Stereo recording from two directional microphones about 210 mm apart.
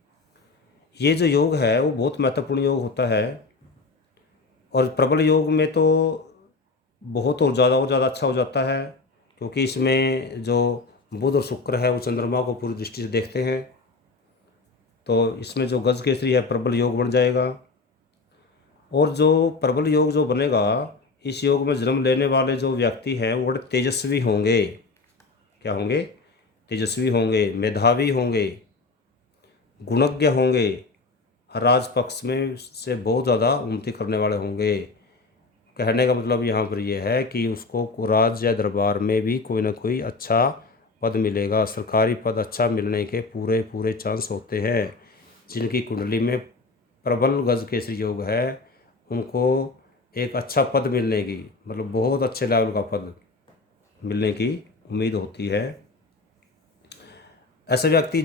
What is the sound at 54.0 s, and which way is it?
Speech, 50° left (ahead or behind).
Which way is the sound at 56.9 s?
55° left (ahead or behind).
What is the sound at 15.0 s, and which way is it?
Speech, 50° left (ahead or behind).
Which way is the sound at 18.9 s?
50° left (ahead or behind).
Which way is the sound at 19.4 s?
50° left (ahead or behind).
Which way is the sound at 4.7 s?
50° left (ahead or behind).